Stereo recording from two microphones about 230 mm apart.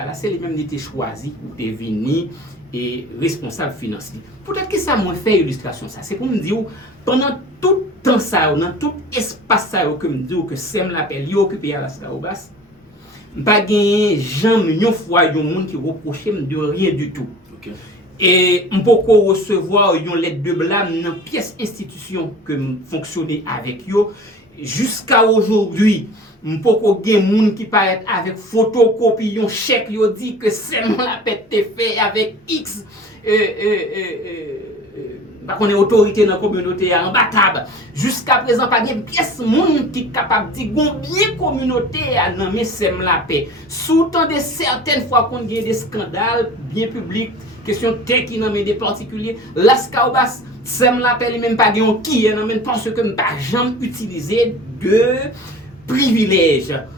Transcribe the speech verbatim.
Là, c'est lui-même qui était choisi pour te venir et responsable financier. Peut-être que ça m'a fait illustration ça. C'est pour me dire pendant tout temps ça, dans tout espace ça que me dire que Sem l'appelle yo occupé à la Scaobas, pas gagner jamais une fois un monde qui reprochait de rien du tout. Okay. Et on peut recevoir une lettre de blâme dans pièce institution que fonctionner avec yo jusqu'à aujourd'hui. Mpoko gen moun qui paraît avec photocopie yon chèque yo dit que c'est mon la pète fait avec X euh euh euh bah qu'on est autorité dans communauté en batable jusqu'à présent pas gen pièce moun qui capable di gon bien communauté nan mais c'est la paix sous temps de certaines fois qu'on gen des scandales bien publics question tech nan mais des particuliers la Scaobas c'est la paix même pas gen qui nan mais parce que m'pas jamais utiliser de privilège.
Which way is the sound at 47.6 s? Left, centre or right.
Centre.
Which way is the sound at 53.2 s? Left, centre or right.
Centre.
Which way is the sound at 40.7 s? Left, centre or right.
Centre.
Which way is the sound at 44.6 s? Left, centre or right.
Centre.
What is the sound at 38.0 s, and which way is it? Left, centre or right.
Speech, centre.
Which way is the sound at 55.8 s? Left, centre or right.
Centre.